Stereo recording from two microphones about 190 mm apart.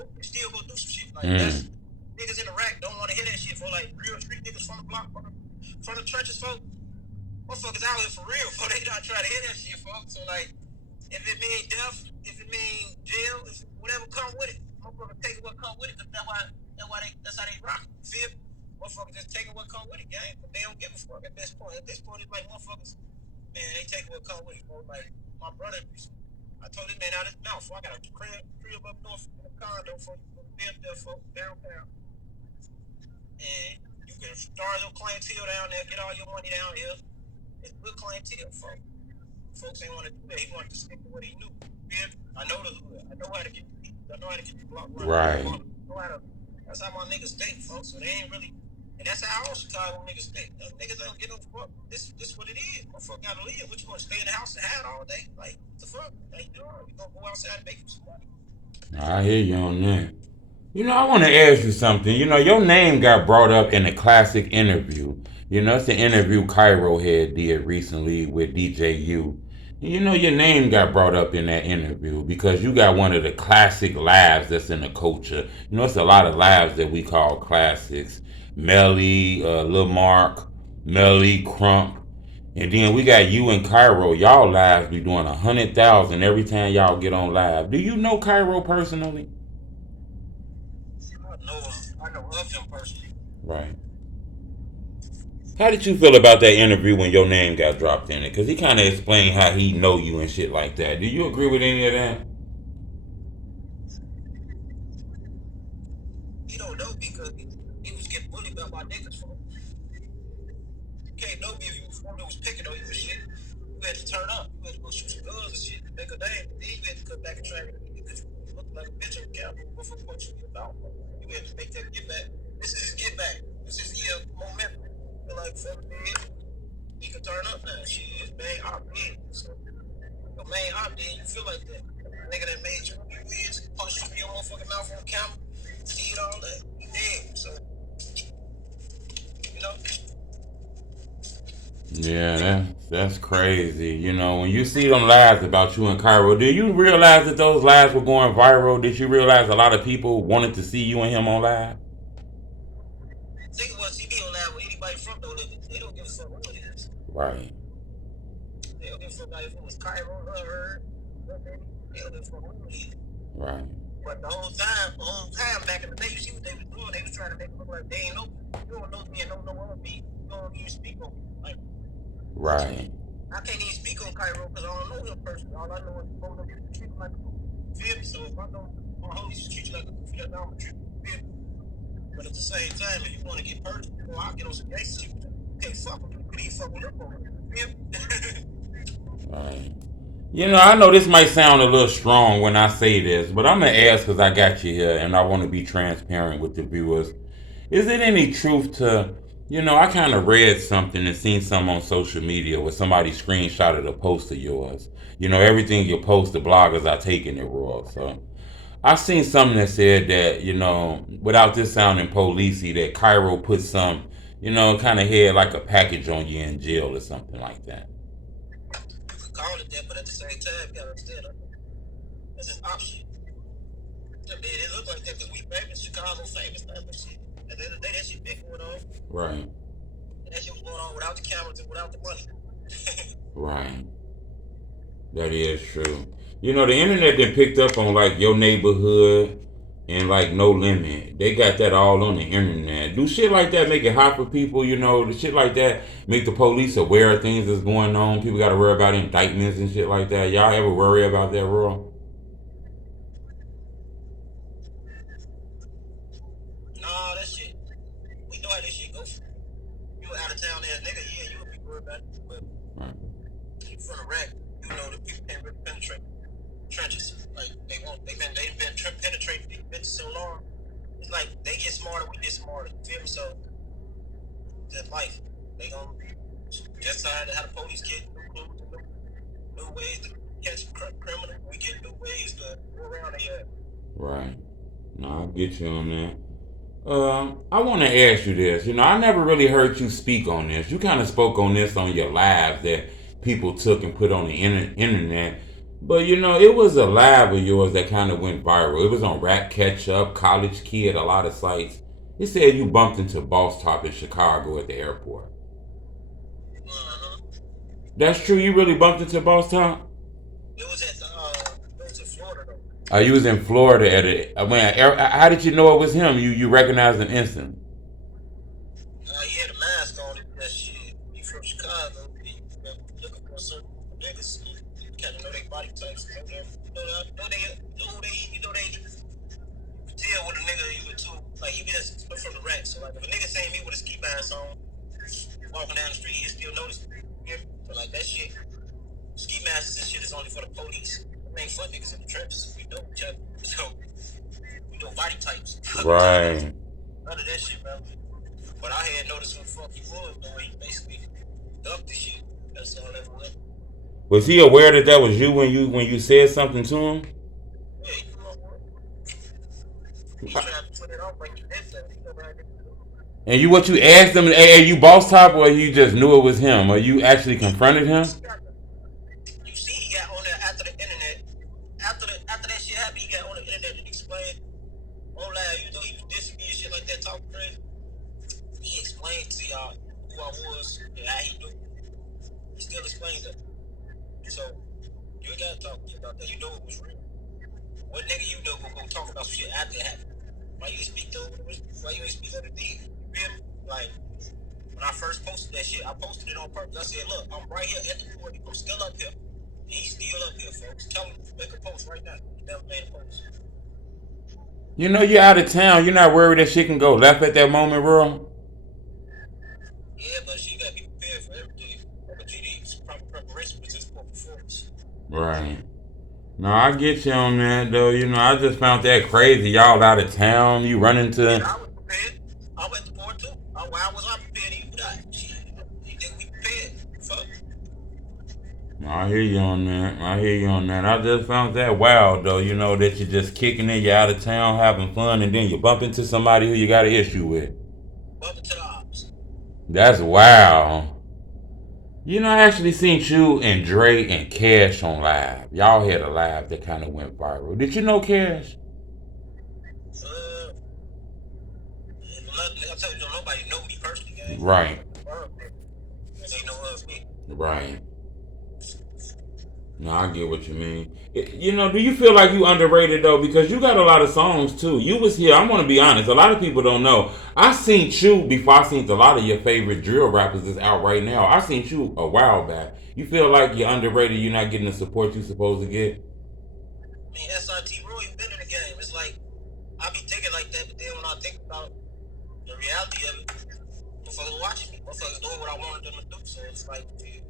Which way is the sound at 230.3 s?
15° right (ahead or behind).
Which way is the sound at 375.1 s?
15° right (ahead or behind).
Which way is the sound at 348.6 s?
15° right (ahead or behind).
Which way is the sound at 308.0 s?
30° right (ahead or behind).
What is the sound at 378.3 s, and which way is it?
Vehicle, 10° right (ahead or behind).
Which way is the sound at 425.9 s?
10° right (ahead or behind).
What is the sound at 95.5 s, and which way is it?
A man's voice, 40° right (ahead or behind).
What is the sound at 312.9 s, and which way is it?
Speech, 25° right (ahead or behind).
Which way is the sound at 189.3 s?
30° right (ahead or behind).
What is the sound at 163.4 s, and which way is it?
Speech, 30° right (ahead or behind).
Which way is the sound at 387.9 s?
15° right (ahead or behind).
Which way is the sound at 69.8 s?
25° right (ahead or behind).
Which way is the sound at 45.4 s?
15° right (ahead or behind).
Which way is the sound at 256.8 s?
15° right (ahead or behind).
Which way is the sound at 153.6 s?
15° right (ahead or behind).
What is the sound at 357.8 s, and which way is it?
Whimper, 15° right (ahead or behind).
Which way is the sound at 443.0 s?
20° right (ahead or behind).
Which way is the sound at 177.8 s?
15° right (ahead or behind).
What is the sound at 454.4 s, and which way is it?
Speech, 30° right (ahead or behind).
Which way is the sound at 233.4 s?
30° right (ahead or behind).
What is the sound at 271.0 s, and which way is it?
A man's voice, 15° right (ahead or behind).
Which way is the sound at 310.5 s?
15° right (ahead or behind).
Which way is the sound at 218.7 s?
15° right (ahead or behind).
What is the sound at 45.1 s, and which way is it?
Speech, 30° right (ahead or behind).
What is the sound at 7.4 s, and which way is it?
A man's voice, 15° right (ahead or behind).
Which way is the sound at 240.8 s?
25° right (ahead or behind).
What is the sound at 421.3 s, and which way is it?
Speech, 15° right (ahead or behind).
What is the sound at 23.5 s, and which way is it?
Speech, 15° right (ahead or behind).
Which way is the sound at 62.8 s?
20° right (ahead or behind).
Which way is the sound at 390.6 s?
10° right (ahead or behind).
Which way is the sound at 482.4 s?
15° right (ahead or behind).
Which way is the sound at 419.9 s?
25° right (ahead or behind).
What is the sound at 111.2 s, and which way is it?
Vehicle, 15° right (ahead or behind).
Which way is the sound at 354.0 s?
30° right (ahead or behind).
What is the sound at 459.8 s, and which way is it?
Speech, 30° right (ahead or behind).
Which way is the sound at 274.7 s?
15° right (ahead or behind).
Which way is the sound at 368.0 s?
15° right (ahead or behind).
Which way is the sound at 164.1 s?
15° right (ahead or behind).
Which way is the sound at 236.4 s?
30° right (ahead or behind).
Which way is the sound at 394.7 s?
15° right (ahead or behind).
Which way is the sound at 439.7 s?
25° right (ahead or behind).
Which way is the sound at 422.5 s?
15° right (ahead or behind).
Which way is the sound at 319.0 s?
15° right (ahead or behind).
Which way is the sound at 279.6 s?
15° right (ahead or behind).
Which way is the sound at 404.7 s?
25° right (ahead or behind).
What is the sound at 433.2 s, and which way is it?
Speech, 25° right (ahead or behind).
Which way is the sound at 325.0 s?
15° right (ahead or behind).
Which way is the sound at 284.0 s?
30° right (ahead or behind).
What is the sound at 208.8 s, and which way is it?
Speech, 30° right (ahead or behind).